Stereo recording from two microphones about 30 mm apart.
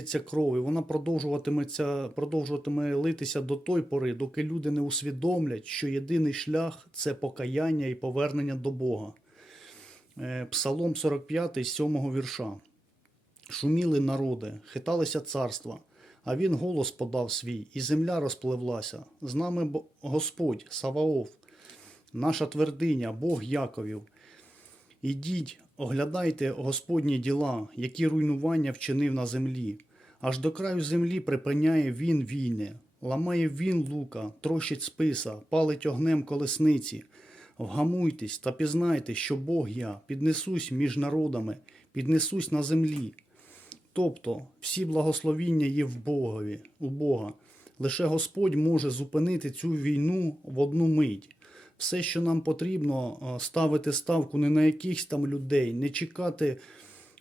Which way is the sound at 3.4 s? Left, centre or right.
Left.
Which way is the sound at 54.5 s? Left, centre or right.
Left.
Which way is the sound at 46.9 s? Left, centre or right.
Left.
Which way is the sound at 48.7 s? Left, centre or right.
Left.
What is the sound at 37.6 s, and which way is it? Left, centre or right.
Speech, left.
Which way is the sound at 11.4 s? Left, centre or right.
Centre.